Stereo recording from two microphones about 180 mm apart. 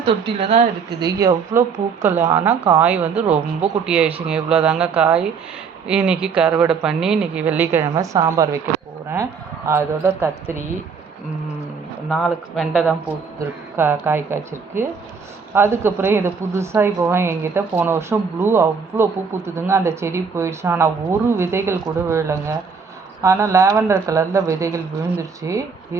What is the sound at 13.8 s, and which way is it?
A woman's voice, 10° right (ahead or behind).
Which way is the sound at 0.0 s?
30° right (ahead or behind).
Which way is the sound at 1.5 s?
15° right (ahead or behind).